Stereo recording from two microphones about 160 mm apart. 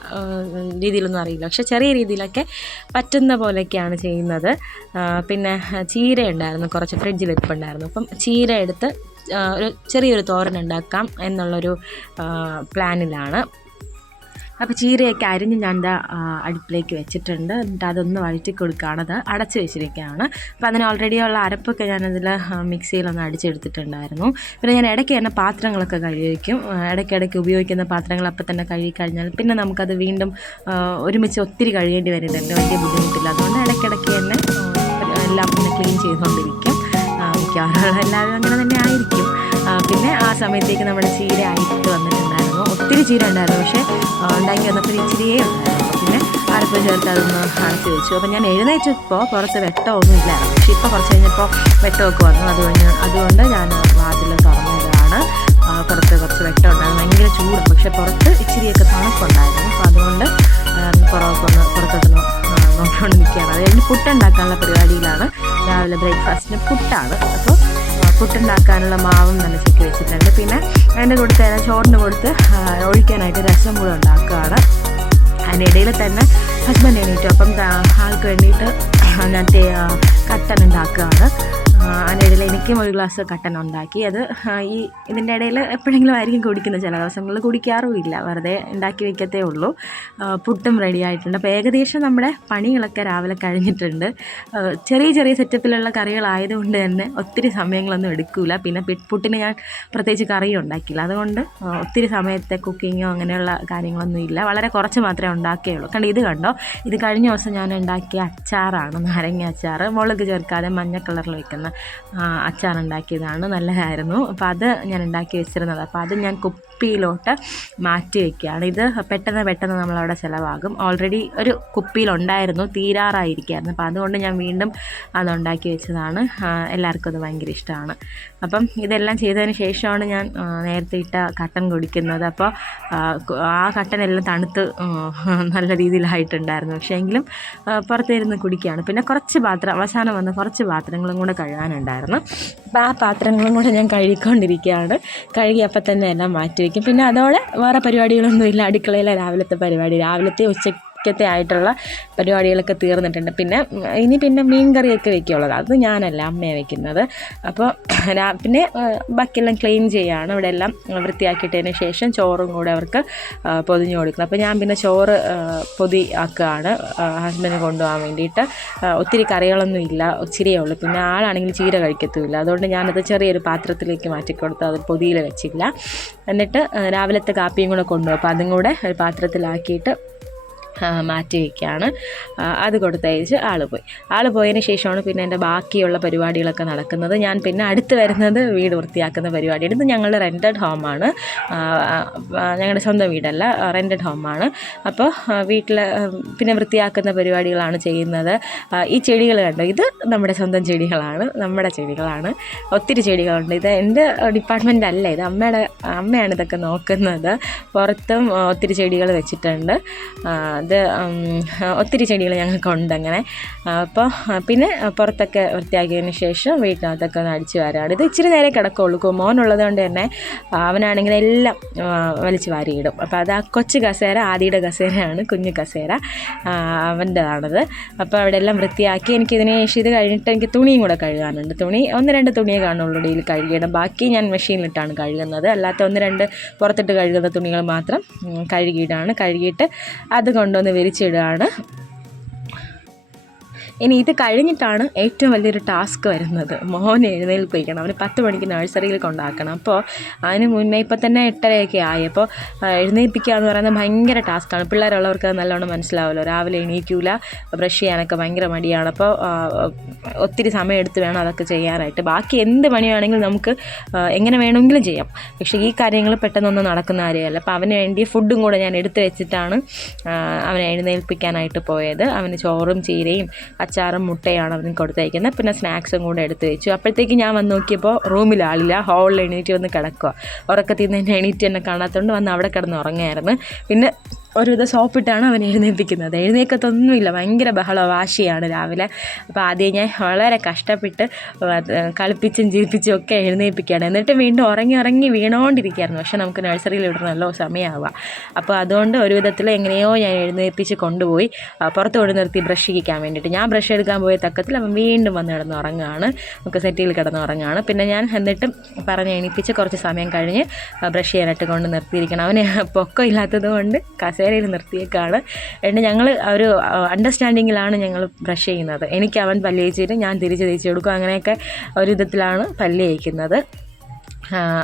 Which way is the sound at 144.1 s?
25° left (ahead or behind).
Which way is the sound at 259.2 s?
Centre (ahead or behind).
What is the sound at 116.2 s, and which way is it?
Speech, 15° left (ahead or behind).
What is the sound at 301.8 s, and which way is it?
Speech, 10° left (ahead or behind).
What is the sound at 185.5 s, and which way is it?
Speech, 10° left (ahead or behind).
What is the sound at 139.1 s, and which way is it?
Speech, 10° left (ahead or behind).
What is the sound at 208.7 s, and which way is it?
Speech, 15° left (ahead or behind).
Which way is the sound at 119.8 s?
Centre (ahead or behind).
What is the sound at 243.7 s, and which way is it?
Speech, 20° left (ahead or behind).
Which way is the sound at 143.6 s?
40° left (ahead or behind).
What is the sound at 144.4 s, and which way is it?
A woman's voice, 40° left (ahead or behind).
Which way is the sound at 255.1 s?
15° left (ahead or behind).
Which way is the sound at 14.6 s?
20° left (ahead or behind).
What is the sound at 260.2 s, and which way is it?
Speech, 20° left (ahead or behind).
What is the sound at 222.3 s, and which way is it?
Speech, 15° left (ahead or behind).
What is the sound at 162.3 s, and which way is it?
Speech, 5° left (ahead or behind).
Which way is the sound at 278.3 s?
15° left (ahead or behind).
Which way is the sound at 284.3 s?
25° left (ahead or behind).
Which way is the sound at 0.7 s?
Centre (ahead or behind).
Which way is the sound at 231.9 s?
15° left (ahead or behind).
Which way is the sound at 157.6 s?
10° left (ahead or behind).